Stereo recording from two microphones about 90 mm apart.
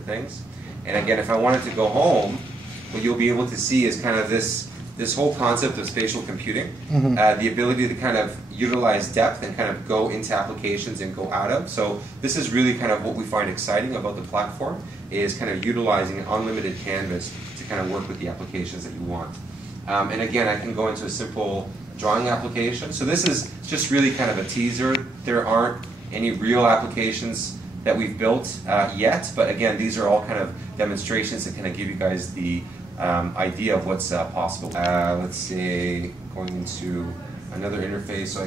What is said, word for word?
things. And again, if I wanted to go home, what you'll be able to see is kind of this this whole concept of spatial computing, mm-hmm. uh, the ability to kind of utilize depth and kind of go into applications and go out of. So this is really kind of what we find exciting about the platform, is kind of utilizing an unlimited canvas to kind of work with the applications that you want. Um, and again, I can go into a simple drawing application. So this is just really kind of a teaser. There aren't any real applications that we've built uh, yet, but again, these are all kind of demonstrations that kind of give you guys the um, idea of what's uh, possible. Uh, let's say going into another interface. So I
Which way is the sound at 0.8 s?
15° right (ahead or behind).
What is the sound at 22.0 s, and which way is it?
Speech, 10° right (ahead or behind).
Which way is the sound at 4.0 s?
25° right (ahead or behind).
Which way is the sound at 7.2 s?
25° right (ahead or behind).